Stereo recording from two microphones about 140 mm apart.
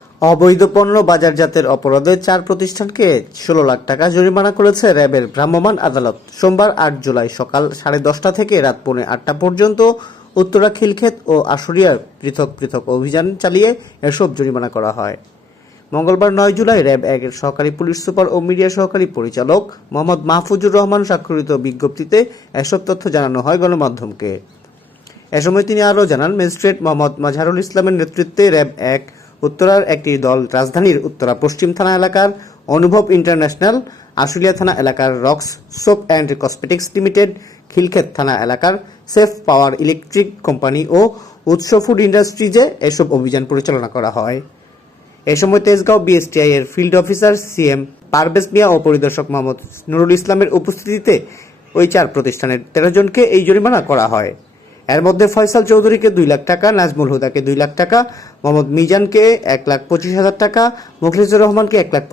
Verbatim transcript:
অবৈধ পণ্য বাজারজাতের অপরাধে চার প্রতিষ্ঠানকে ষোলো লাখ টাকা জরিমানা করেছে র্যাবের ভ্রাম্যমাণ আদালত। সোমবার আট জুলাই সকাল সাড়ে দশটা থেকে রাত পৌনে আটটা পর্যন্ত উত্তরা খিলক্ষেত ও আশুলিয়ার পৃথক পৃথক অভিযান চালিয়ে এসব জরিমানা করা হয়। মঙ্গলবার নয় জুলাই র্যাব একের সহকারী পুলিশ সুপার ও মিডিয়া সহকারী পরিচালক মোহাম্মদ মাহফুজুর রহমান স্বাক্ষরিত বিজ্ঞপ্তিতে এসব তথ্য জানানো হয় গণমাধ্যমকে। এ সময় তিনি আরও জানান, ম্যাজিস্ট্রেট মোহাম্মদ মাজহারুল ইসলামের নেতৃত্বে র্যাব এক উত্তরার একটি দল রাজধানীর উত্তরা পশ্চিম থানা এলাকার অনুভব ইন্টারন্যাশনাল, আশুলিয়া থানা এলাকার rocks soap and cosmetics limited, Khilkhet থানা এলাকার সেফ পাওয়ার ইলেকট্রিক কোম্পানি ও উৎস ফুড ইন্ডাস্ট্রিজে এসব অভিযান পরিচালনা করা হয়। এ সময় তেজগাঁও বিএসটিআই এর ফিল্ড অফিসার সিএম পারভেজ মিয়া ও পরিদর্শক মোহাম্মদ নুরুল ইসলামের উপস্থিতিতে ওই চার প্রতিষ্ঠানের তেরো জনকে এই জরিমানা করা হয়। এর মধ্যে ফয়সাল চৌধুরীকে দুই লাখ টাকা, নাজমুল হুদাকে দুই লাখ টাকা, মোহাম্মদ মিজানকে এক লাখ পঁচিশ হাজার টাকা, মুখলিসুর রহমানকে এক লাখ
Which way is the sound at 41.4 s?
25° left (ahead or behind).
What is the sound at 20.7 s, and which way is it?
Speech, 25° left (ahead or behind).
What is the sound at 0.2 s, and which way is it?
A man's voice, 25° left (ahead or behind).